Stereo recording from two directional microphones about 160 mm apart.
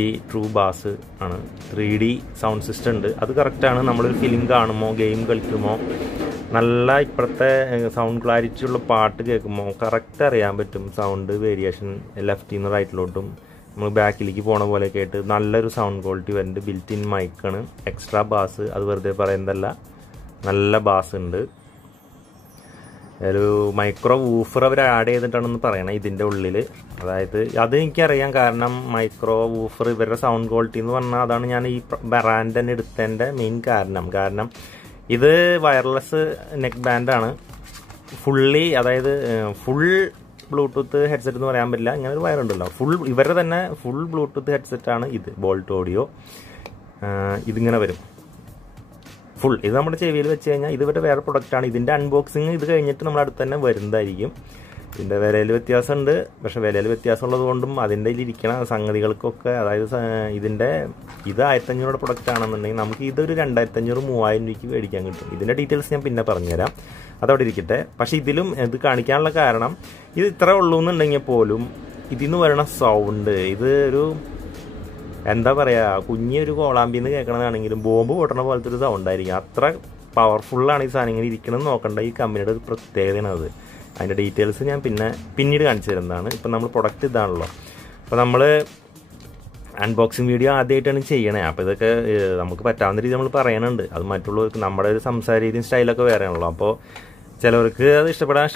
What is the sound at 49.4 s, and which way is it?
Speech, 15° left (ahead or behind).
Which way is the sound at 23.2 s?
15° left (ahead or behind).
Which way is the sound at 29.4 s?
Centre (ahead or behind).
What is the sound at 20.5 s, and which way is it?
Speech, 15° left (ahead or behind).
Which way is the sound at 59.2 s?
15° left (ahead or behind).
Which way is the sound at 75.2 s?
15° left (ahead or behind).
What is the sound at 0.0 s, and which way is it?
Speech, 10° left (ahead or behind).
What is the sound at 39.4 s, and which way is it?
Speech, 10° left (ahead or behind).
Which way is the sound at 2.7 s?
5° left (ahead or behind).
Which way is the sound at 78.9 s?
15° left (ahead or behind).